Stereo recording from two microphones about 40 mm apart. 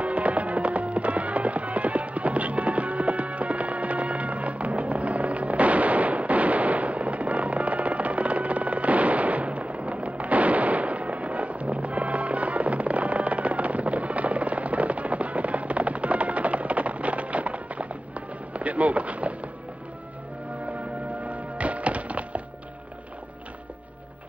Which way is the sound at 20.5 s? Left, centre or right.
Right.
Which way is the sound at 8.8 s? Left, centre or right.
Right.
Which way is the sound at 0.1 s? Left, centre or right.
Right.